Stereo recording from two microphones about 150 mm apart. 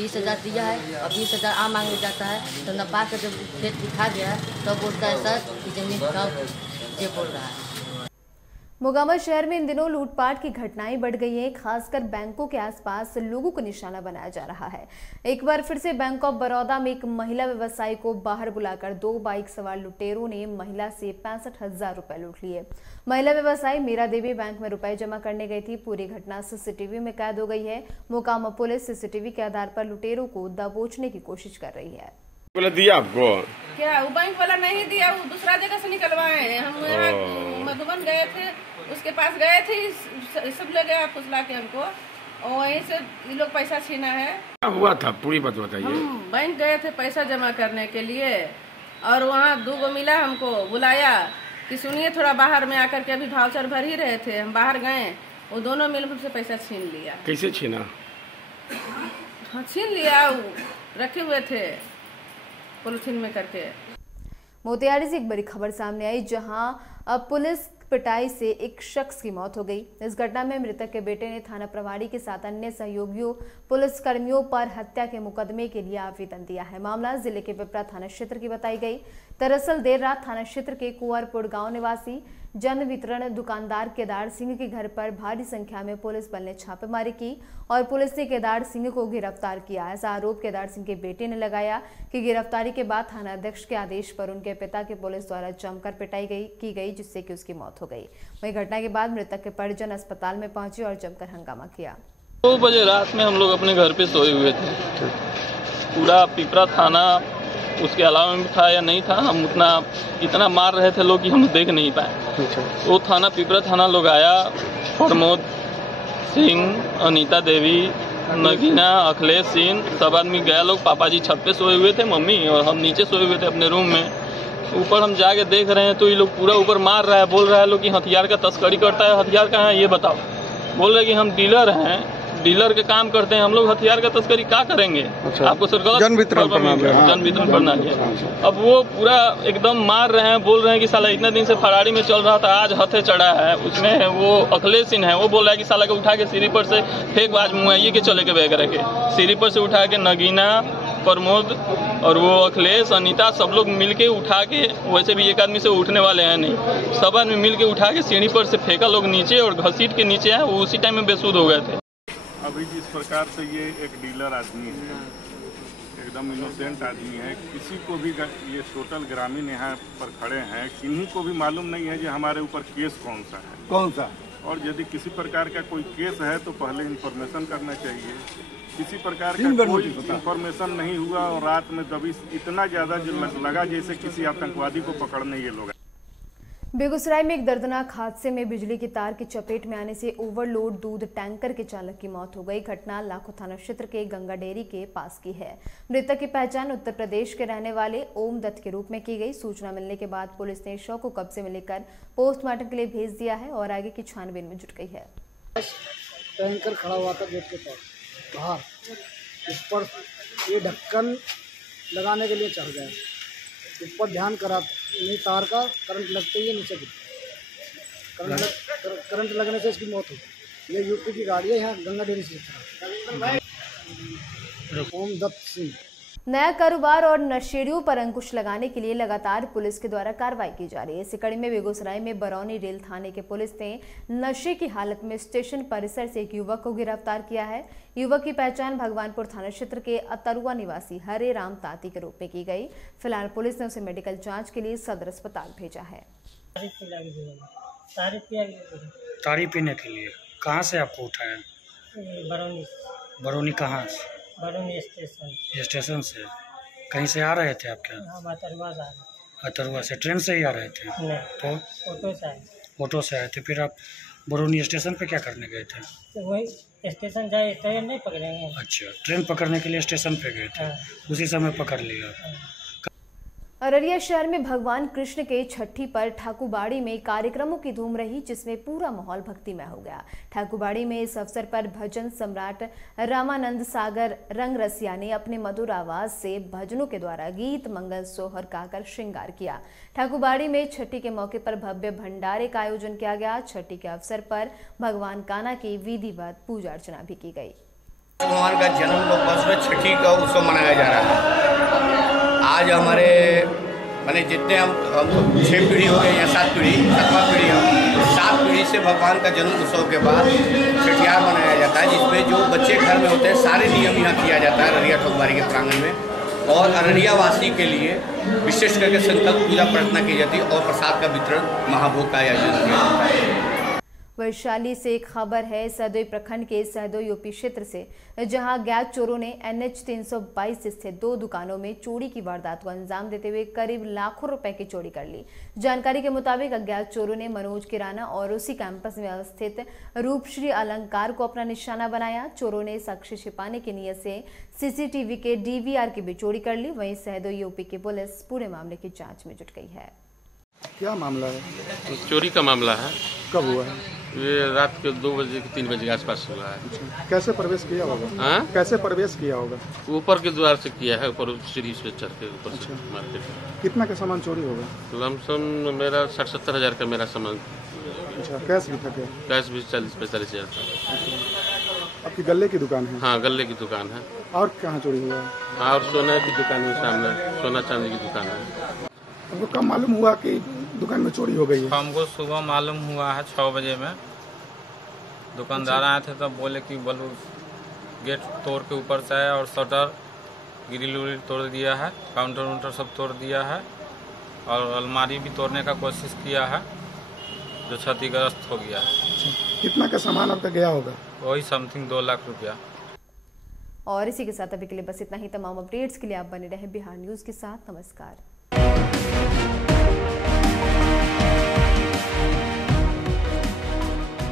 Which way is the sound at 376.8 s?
5° left (ahead or behind).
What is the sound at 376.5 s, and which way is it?
Speech, 20° left (ahead or behind).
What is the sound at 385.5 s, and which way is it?
A man's voice, centre (ahead or behind).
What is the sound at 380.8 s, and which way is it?
Speech, 15° left (ahead or behind).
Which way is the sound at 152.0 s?
Centre (ahead or behind).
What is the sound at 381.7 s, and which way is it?
A man's voice, centre (ahead or behind).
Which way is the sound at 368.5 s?
Centre (ahead or behind).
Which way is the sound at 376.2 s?
35° left (ahead or behind).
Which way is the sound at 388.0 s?
Centre (ahead or behind).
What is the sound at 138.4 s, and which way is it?
A man's voice, centre (ahead or behind).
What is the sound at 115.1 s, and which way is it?
Vehicle, centre (ahead or behind).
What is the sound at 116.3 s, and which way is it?
A man's voice, centre (ahead or behind).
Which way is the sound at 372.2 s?
Centre (ahead or behind).